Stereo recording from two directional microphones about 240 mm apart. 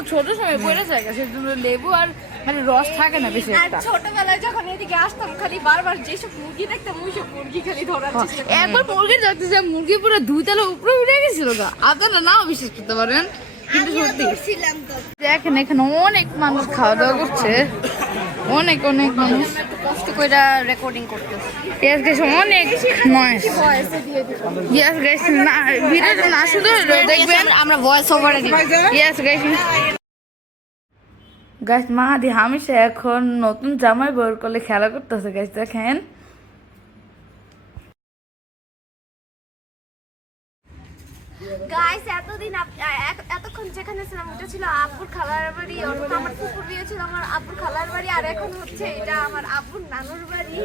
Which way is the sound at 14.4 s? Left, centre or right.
Left.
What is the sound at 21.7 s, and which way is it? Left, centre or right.
A woman's voice, centre.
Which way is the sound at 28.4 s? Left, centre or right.
Left.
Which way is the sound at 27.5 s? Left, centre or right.
Left.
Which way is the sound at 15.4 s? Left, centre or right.
Centre.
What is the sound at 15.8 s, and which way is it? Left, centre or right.
Speech, centre.